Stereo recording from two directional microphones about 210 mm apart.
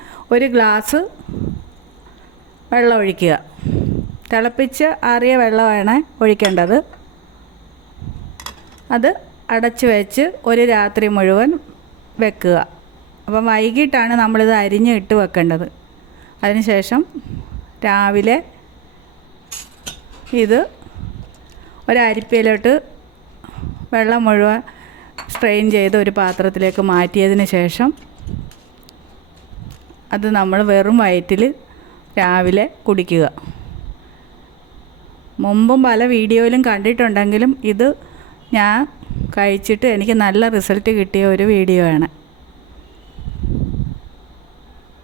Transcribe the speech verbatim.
ഒരു ഗ്ലാസ് വെള്ളം ഒഴിക്കുക. തിളപ്പിച്ച് ആറിയ വെള്ളമാണ് ഒഴിക്കേണ്ടത്. അത് അടച്ച് വെച്ച് ഒരു രാത്രി മുഴുവൻ വെക്കുക. അപ്പം വൈകിട്ടാണ് നമ്മളിത് അരിഞ്ഞ് ഇട്ട് വെക്കേണ്ടത്. അതിനുശേഷം രാവിലെ ഇത് ഒരരിപ്പയിലോട്ട് വെള്ളം മുഴുവൻ സ്ട്രെയിൻ ചെയ്ത് ഒരു പാത്രത്തിലേക്ക് മാറ്റിയതിന് ശേഷം അത് നമ്മൾ വെറും വയറ്റിൽ രാവിലെ കുടിക്കുക. മുമ്പും പല വീഡിയോയിലും കണ്ടിട്ടുണ്ടെങ്കിലും ഇത് ഞാൻ കഴിച്ചിട്ട് എനിക്ക് നല്ല റിസൾട്ട് കിട്ടിയ ഒരു വീഡിയോ ആണ്.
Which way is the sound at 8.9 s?
50° right (ahead or behind).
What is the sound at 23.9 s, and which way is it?
A woman's voice, 50° right (ahead or behind).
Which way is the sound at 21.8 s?
50° right (ahead or behind).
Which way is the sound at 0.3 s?
50° right (ahead or behind).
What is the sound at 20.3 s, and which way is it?
A woman's voice, 50° right (ahead or behind).